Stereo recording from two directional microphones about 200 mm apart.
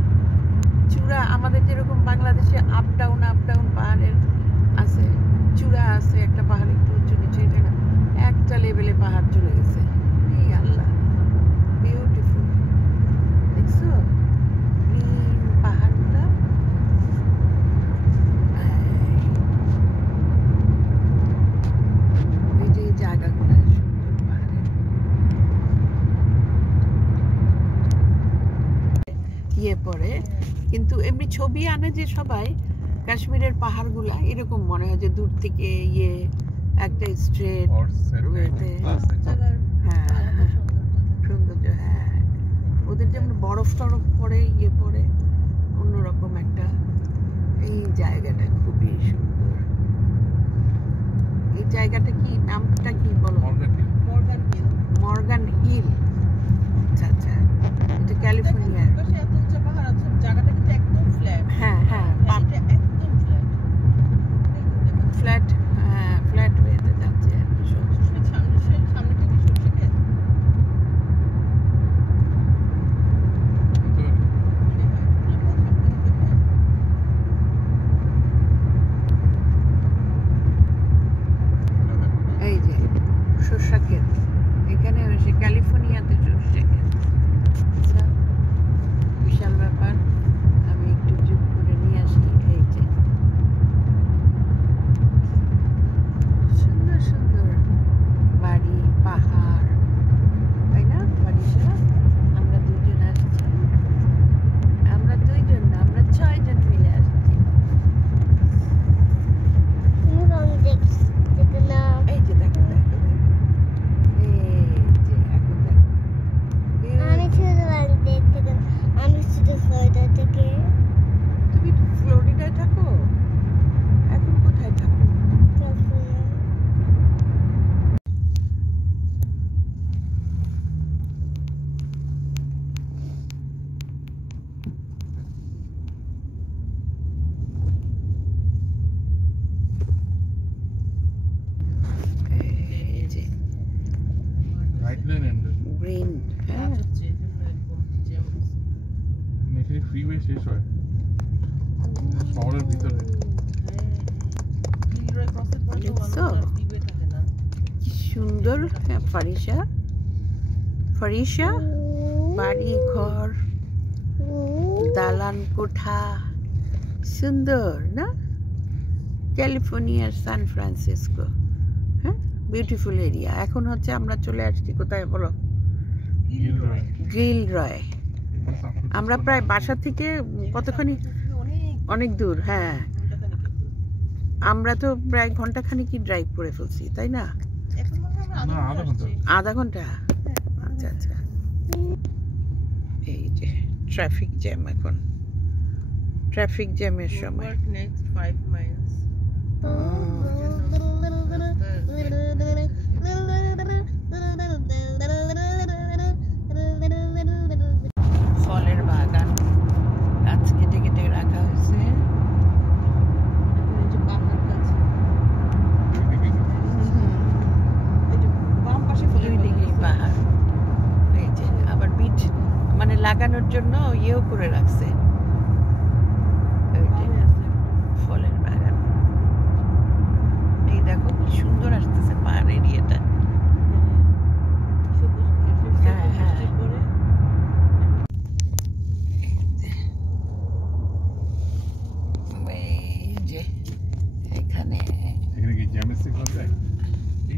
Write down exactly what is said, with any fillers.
চূড়া আমাদের যেরকম বাংলাদেশে আপ ডাউন আপ ডাউন পাহাড়ের আছে, চূড়া আছে একটা পাহাড় একটু উঁচু নিচু, এটা একটা লেভেলে পাহাড় চলে গেছে। আল্লাহ বিউটিফুল, দেখছো গ্রিন পাহাড়গুলা। এই যে জায়গাগুলো সুন্দর পাহাড়ের। ইয়ে পরে কিন্তু এমনি ছবি আনে যে সবাই কাশ্মীরের পাহাড়গুলা এরকম মনে হয় যে দূর থেকে ইয়ে একটা স্ট্রেট ওয়েতে। হ্যাঁ সৌন্দর্য, হ্যাঁ ওদের যেমন বরফ টরফ পরে ইয়ে পরে অন্যরকম একটা। এই জায়গাটা খুবই সুন্দর। এই জায়গাটা কি নামটা কি বলো? Morgan hill. মর্গান হিল, আচ্ছা আচ্ছা, এটা ক্যালিফোর্নিয়া। জায়গাটা কিন্তু একদম ফ্ল্যাট। হ্যাঁ হ্যাঁ একদম ফ্ল্যাট ফ্ল্যাট হ্যাঁ ফ্ল্যাট ওয়েতে যাচ্ছে আর কি। সামনে সামনে থেকে সরষে ক্ষেত, এই যে সরষে ক্ষেত এখানে হয়েছে ক্যালিফোর্নিয়াতে সরষে ক্ষেত। আচ্ছা বিশাল ব্যাপার। আমি একটু জুম করে নিয়ে আসি। এই যে সুন্দর সুন্দর বাড়ি, পাহাড়, তাই না? বাড়িটা আমরা দুইজন আসছি, আমরা দুইজন না আমরা ছয়জন মিলে আসছি। এই যে দেখো দেখো এই যে এখন দেখো তুমি তো ফ্লোরিডায় থাকো, এখন কোথায় থাকো? গ্রিন ফ্রিওয়ে শেষ হয় শহরের ভিতরে। সুন্দর ফারিসা ফারিসা বাড়ি ঘর দালান কোঠা, সুন্দর না? ক্যালিফোর্নিয়ার সান ফ্রান্সিসকো, হ্যাঁ বিউটিফুল এরিয়া। এখন হচ্ছে আমরা চলে আসছি কোথায় বলো? গিলরয়। আমরা প্রায় বাসা থেকে কতখানি, অনেক দূর। হ্যাঁ আমরা তো প্রায় ঘন্টাখানি কি ড্রাইভ করে ফেলছি, তাই না? আধা ঘন্টা। আচ্ছা আচ্ছা। এই যে ট্রাফিক জ্যাম, এখন ট্রাফিক জ্যামের সময়। ফলের বাগান, গাছ কেটে কেটে রাখা হয়েছে। পাহাড়, এই যে আবার বীজ মানে লাগানোর জন্য ইয়েও করে রাখছে। ফলের বাগান, এই দেখো কি সুন্দর আসতেছে পাহাড় এরিয়াটা। এখানে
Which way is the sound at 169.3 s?
20° left (ahead or behind).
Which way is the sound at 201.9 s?
60° left (ahead or behind).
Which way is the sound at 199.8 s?
15° left (ahead or behind).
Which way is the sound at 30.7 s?
30° left (ahead or behind).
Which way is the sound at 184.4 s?
15° left (ahead or behind).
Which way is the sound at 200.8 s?
60° left (ahead or behind).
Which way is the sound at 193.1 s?
5° left (ahead or behind).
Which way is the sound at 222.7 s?
5° left (ahead or behind).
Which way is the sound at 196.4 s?
10° left (ahead or behind).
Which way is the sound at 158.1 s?
20° left (ahead or behind).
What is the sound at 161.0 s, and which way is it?
Speech, 20° left (ahead or behind).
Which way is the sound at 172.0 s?
20° left (ahead or behind).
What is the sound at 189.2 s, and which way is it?
Speech, 20° left (ahead or behind).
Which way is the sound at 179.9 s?
15° left (ahead or behind).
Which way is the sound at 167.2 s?
20° left (ahead or behind).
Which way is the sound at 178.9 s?
20° left (ahead or behind).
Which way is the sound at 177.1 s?
20° left (ahead or behind).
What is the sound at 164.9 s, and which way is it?
Speech, 20° left (ahead or behind).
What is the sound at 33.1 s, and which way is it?
Speech, 30° left (ahead or behind).